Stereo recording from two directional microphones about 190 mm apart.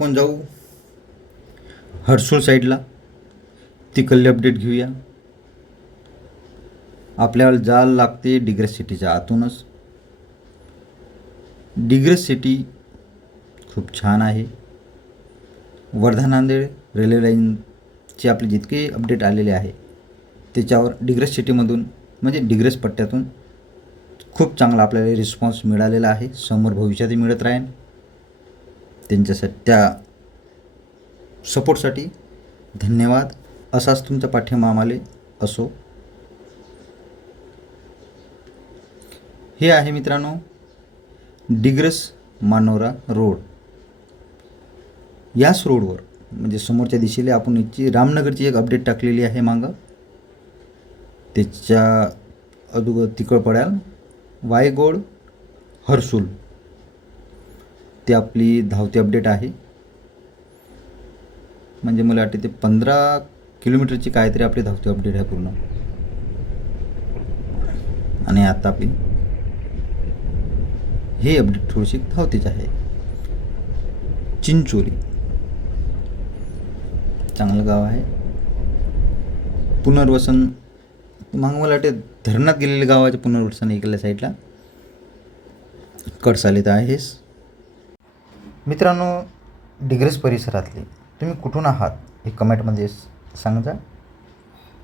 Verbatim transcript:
आपण जाऊ हर्सूल साईडला, तिकडले अपडेट घेऊया. आपल्याला जायला लागते डिग्रस सिटीच्या आतूनच. डिग्रस सिटी खूप छान आहे. वर्धा नांदेड रेल्वे लाईनचे आपले जितके अपडेट आलेले आहे त्याच्यावर डिग्रस सिटीमधून म्हणजे डिग्रस पट्ट्यातून खूप चांगला आपल्याला रिस्पॉन्स मिळालेला आहे. समोर भविष्यातही मिळत राहील. त्यांच्यासाठी त्या सपोर्टसाठी धन्यवाद. असाच तुमचा पाठिंबा आम्हाला असो. हे आहे मित्रांनो डिग्रस मानोरा रोड. याच रोडवर म्हणजे समोरच्या दिशेला आपण याची रामनगरची एक अपडेट टाकलेली आहे मागं. त्याच्या अगोदर तिकड पडाल वायगोड हर्सूल, ती आपली धावती अपडेट आहे. म्हणजे मला वाटते ते पंधरा किलोमीटरची काहीतरी आपली धावती अपडेट आहे पूर्ण. आणि आता आपली हे अपडेट थोडीशी धावतीच आहे. चिंचोली चांगलं गाव आहे. पुनर्वसन मग मला वाटते धरणात गेलेले गावाचे पुनर्वसन इकडल्या साईडला कडसाले तर आहेस. मित्रांनो डिग्रस परिसरातले तुम्ही कुठून आहात हे कमेंटमध्ये सांगा.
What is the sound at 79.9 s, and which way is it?
Speech, 65° right (ahead or behind).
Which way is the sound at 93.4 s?
10° right (ahead or behind).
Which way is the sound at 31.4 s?
90° right.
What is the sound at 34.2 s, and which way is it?
Speech, 75° right (ahead or behind).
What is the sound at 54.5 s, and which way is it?
Speech, 80° right.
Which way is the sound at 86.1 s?
65° right (ahead or behind).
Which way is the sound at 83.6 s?
65° right (ahead or behind).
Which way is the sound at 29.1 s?
90° right.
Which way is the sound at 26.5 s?
60° right (ahead or behind).